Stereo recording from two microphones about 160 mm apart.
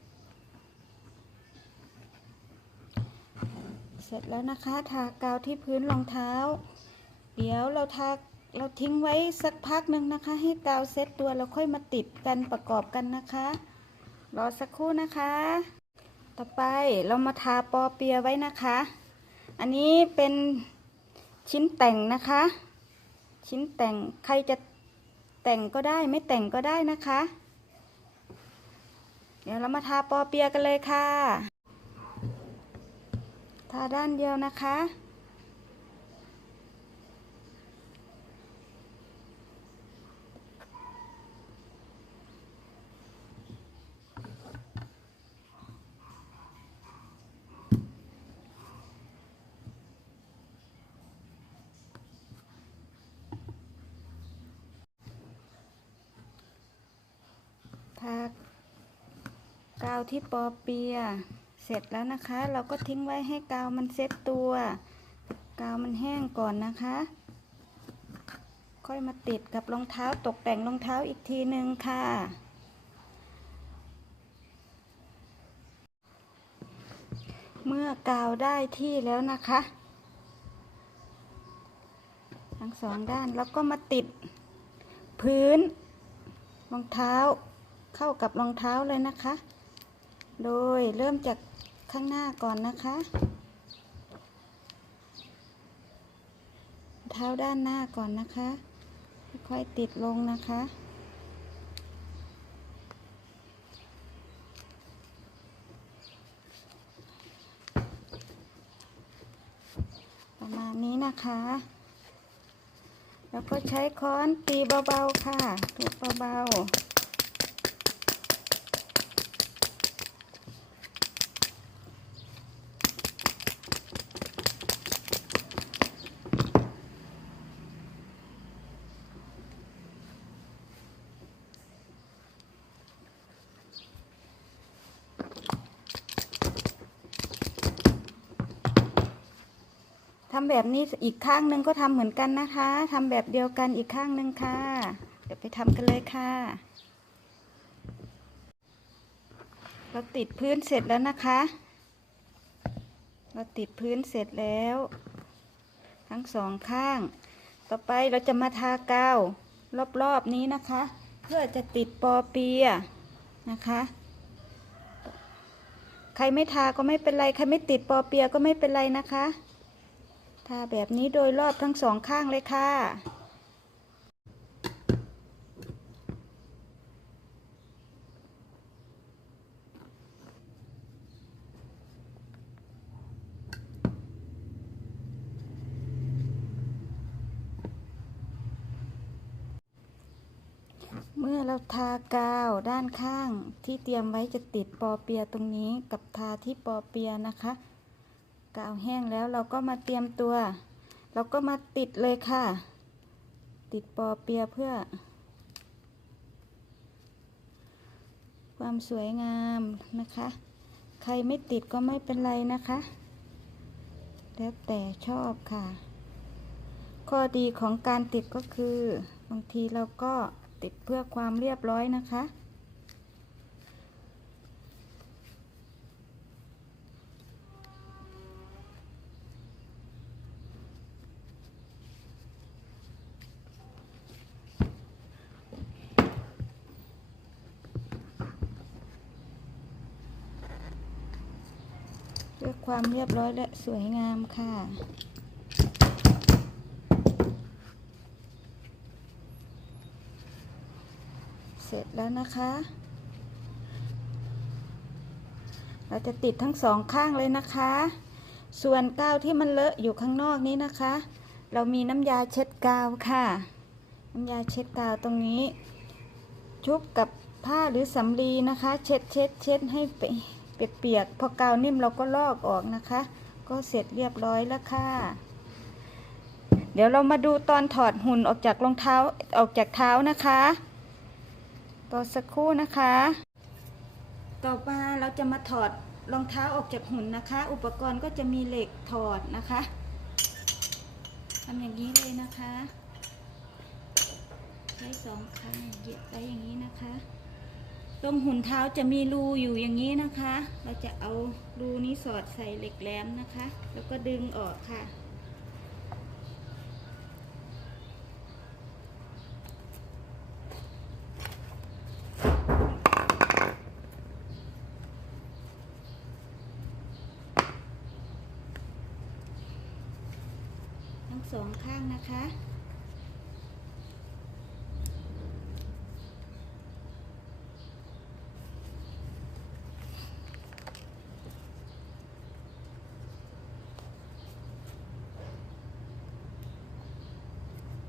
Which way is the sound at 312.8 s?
20° right (ahead or behind).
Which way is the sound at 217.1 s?
15° left (ahead or behind).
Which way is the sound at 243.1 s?
30° left (ahead or behind).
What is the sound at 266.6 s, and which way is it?
A woman's voice, 25° left (ahead or behind).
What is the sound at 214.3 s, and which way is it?
A woman's voice, 20° left (ahead or behind).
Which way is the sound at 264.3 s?
15° left (ahead or behind).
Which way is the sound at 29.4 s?
15° left (ahead or behind).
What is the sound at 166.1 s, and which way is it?
A woman's voice, 10° left (ahead or behind).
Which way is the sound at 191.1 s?
20° left (ahead or behind).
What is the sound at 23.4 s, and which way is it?
A woman's voice, 10° left (ahead or behind).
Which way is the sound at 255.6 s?
20° left (ahead or behind).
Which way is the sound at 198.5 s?
15° left (ahead or behind).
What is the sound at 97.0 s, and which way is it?
Speech, 30° left (ahead or behind).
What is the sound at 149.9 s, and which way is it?
Speech, 5° left (ahead or behind).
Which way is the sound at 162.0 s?
20° right (ahead or behind).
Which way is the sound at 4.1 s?
25° left (ahead or behind).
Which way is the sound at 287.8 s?
30° left (ahead or behind).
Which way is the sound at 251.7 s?
25° left (ahead or behind).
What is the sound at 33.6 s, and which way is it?
A woman's voice, 15° left (ahead or behind).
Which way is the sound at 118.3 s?
15° left (ahead or behind).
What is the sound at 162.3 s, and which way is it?
Speech, centre (ahead or behind).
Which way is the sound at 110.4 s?
20° left (ahead or behind).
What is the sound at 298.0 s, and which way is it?
A woman's voice, 40° left (ahead or behind).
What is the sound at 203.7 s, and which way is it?
A woman's voice, 20° left (ahead or behind).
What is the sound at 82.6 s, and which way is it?
A woman's voice, 10° left (ahead or behind).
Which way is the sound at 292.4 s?
35° left (ahead or behind).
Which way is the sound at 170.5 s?
15° left (ahead or behind).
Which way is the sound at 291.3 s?
25° right (ahead or behind).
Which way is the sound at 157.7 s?
10° left (ahead or behind).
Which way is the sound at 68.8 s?
10° left (ahead or behind).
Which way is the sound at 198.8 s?
20° left (ahead or behind).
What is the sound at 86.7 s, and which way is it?
Speech, 20° left (ahead or behind).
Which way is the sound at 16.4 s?
5° left (ahead or behind).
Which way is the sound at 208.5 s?
25° left (ahead or behind).